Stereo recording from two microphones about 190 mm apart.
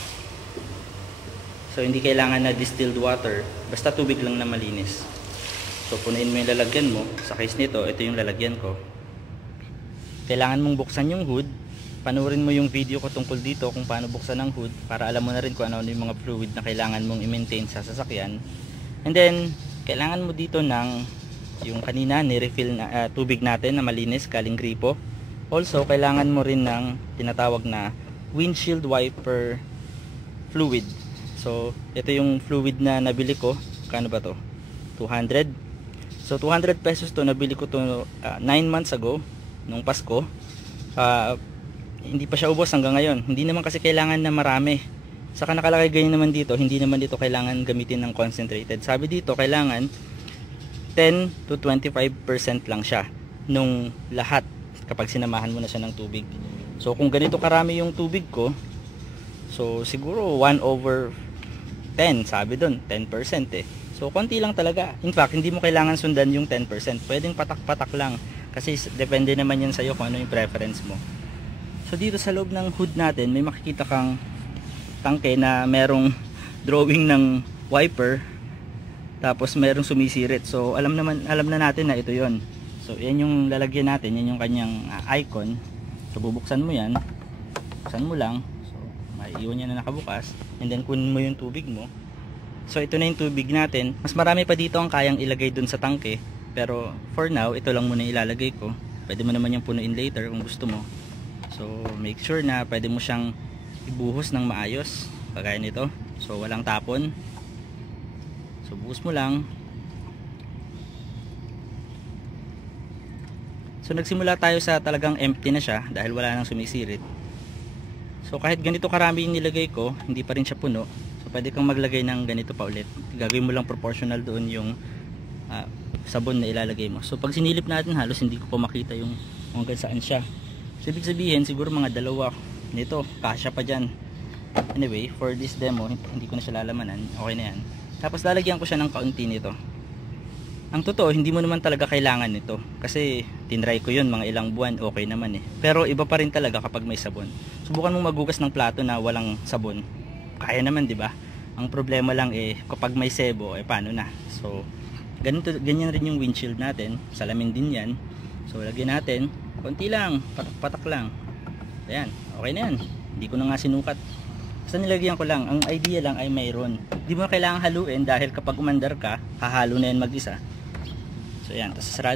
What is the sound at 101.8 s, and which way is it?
Speech, 20° left (ahead or behind).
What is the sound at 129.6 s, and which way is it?
Speech, 40° left (ahead or behind).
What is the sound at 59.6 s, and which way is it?
Speech, 10° left (ahead or behind).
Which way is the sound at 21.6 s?
15° left (ahead or behind).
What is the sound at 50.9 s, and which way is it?
Speech, 5° left (ahead or behind).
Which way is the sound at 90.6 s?
20° left (ahead or behind).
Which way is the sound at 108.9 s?
5° left (ahead or behind).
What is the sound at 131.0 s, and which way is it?
A man's voice, 5° left (ahead or behind).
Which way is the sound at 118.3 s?
5° left (ahead or behind).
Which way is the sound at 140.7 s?
5° left (ahead or behind).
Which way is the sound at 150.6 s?
5° left (ahead or behind).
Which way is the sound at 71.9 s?
10° right (ahead or behind).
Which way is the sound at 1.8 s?
10° left (ahead or behind).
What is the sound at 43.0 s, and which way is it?
Speech, 5° left (ahead or behind).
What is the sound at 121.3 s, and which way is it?
Speech, 15° left (ahead or behind).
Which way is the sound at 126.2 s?
Centre (ahead or behind).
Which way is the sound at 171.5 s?
5° left (ahead or behind).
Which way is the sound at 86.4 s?
5° right (ahead or behind).